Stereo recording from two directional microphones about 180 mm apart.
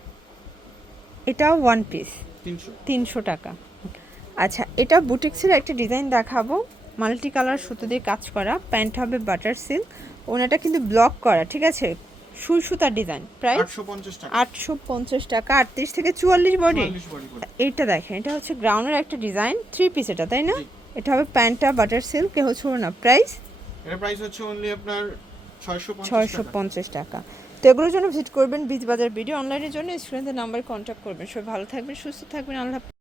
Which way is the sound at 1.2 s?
15° right (ahead or behind).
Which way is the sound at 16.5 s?
5° right (ahead or behind).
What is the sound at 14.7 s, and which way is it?
A woman's voice, 30° right (ahead or behind).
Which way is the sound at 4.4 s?
15° right (ahead or behind).